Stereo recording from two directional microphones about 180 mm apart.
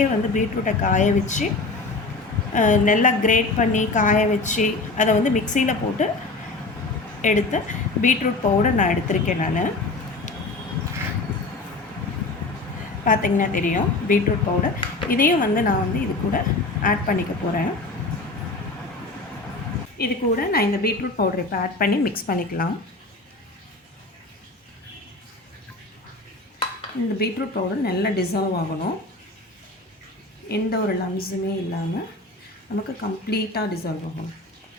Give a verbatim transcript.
வந்து பீட்ரூட்டை காய வச்சு நல்லா கிரேட் பண்ணி காய வச்சு அதை வந்து மிக்சியில் போட்டு எடுத்து பீட்ரூட் பவுடர் நான் எடுத்திருக்கேன். நான் பார்த்திங்கன்னா தெரியும் பீட்ரூட் பவுடர். இதையும் வந்து நான் வந்து இது கூட ஆட் பண்ணிக்க போகிறேன். இது கூட நான் இந்த பீட்ரூட் பவுடரை இப்போ ஆட் பண்ணி மிக்ஸ் பண்ணிக்கலாம். இந்த பீட்ரூட் பவுடர் நல்லா டிசால்வ் ஆகணும். எந்த ஒரு லம்ஸுமே இல்லாமல் நமக்கு கம்ப்ளீட்டாக டிசால்வ் ஆகணும்.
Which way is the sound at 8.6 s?
45° left (ahead or behind).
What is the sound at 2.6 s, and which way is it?
A woman's voice, 45° left (ahead or behind).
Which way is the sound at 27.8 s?
60° left (ahead or behind).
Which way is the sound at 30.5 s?
60° left (ahead or behind).